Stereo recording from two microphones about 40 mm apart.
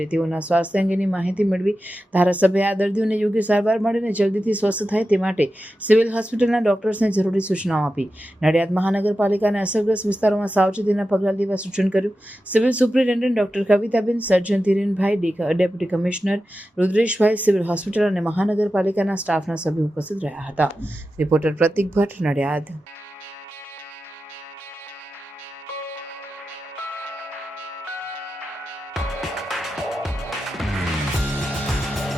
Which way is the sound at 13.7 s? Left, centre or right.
Right.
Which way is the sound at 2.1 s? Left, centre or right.
Right.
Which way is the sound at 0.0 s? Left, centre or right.
Right.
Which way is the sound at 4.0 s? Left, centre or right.
Right.